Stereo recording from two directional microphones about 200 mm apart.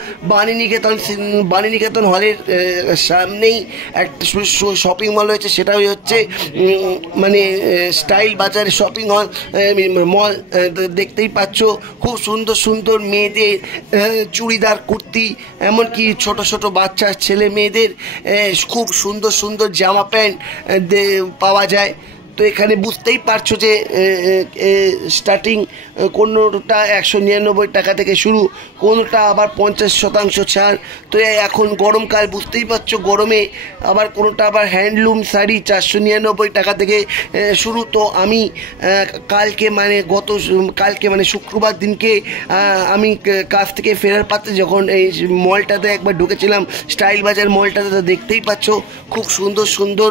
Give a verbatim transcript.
বাণীনিকেতন বাণীনিকেতন হলের সামনেই একটা শপিং মল রয়েছে, সেটাই হচ্ছে মানে স্টাইল বাজার শপিং হল মল। দেখতেই পাচ্ছ খুব সুন্দর সুন্দর মেয়েদের চুড়িদার কুর্তি, এমনকি ছোট ছোট বাচ্চা ছেলে মেয়েদের খুব সুন্দর সুন্দর জামা প্যান্ট পাওয়া যায়। তো এখানে বুঝতেই পারছো যে স্টার্টিং কোনোটা একশো নিরানব্বই টাকা থেকে শুরু, কোনোটা আবার পঞ্চাশ শতাংশ ছাড়। তো এখন গরমকাল, বুঝতেই পারছো গরমে আবার কোনোটা আবার হ্যান্ডলুম শাড়ি চারশো নিরানব্বই টাকা থেকে শুরু। তো আমি কালকে মানে গত কালকে মানে শুক্রবার দিনকে আমি কাজ থেকে ফেরার পাত্রে যখন এই মলটাতে একবার ঢুকেছিলাম, স্টাইল বাজার মলটাতে, তো দেখতেই পাচ্ছ খুব সুন্দর সুন্দর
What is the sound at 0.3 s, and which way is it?
Speech, 50° right (ahead or behind).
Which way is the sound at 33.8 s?
50° right (ahead or behind).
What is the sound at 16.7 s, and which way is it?
Speech, 55° right (ahead or behind).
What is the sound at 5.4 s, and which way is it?
Speech, 55° right (ahead or behind).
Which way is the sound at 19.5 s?
55° right (ahead or behind).